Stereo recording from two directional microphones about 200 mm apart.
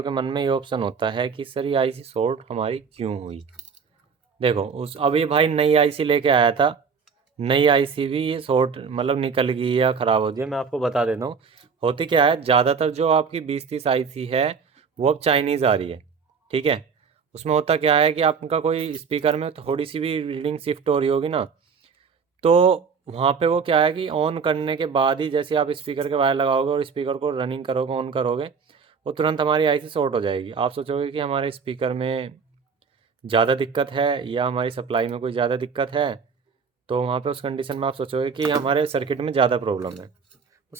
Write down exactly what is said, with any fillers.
के मन में ये ऑप्शन होता है कि सर ये आईसी शॉर्ट हमारी क्यों हुई। देखो उस अब ये भाई नई आईसी लेके आया था, नई आईसी भी ये शॉर्ट मतलब निकल गई या ख़राब हो गई। मैं आपको बता देता हूँ होती क्या है, ज़्यादातर जो आपकी बीस तीस आईसी है वो अब चाइनीज़ आ रही है, ठीक है। उसमें होता क्या है कि आपका कोई स्पीकर में थोड़ी सी भी रीडिंग शिफ्ट हो रही होगी ना, तो वहाँ पे वो क्या है कि ऑन करने के बाद ही जैसे आप स्पीकर के वायर लगाओगे और स्पीकर को रनिंग करोगे ऑन करोगे, वो तुरंत हमारी आईसी शॉर्ट हो जाएगी। आप सोचोगे कि हमारे स्पीकर में ज़्यादा दिक्कत है या हमारी सप्लाई में कोई ज़्यादा दिक्कत है, तो वहाँ पे उस कंडीशन में आप सोचोगे कि हमारे सर्किट में ज़्यादा प्रॉब्लम है।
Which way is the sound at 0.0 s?
25° right (ahead or behind).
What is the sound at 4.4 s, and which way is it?
Speech, 30° right (ahead or behind).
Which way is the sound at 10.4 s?
Centre (ahead or behind).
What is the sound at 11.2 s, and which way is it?
Speech, 25° right (ahead or behind).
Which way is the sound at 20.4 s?
30° right (ahead or behind).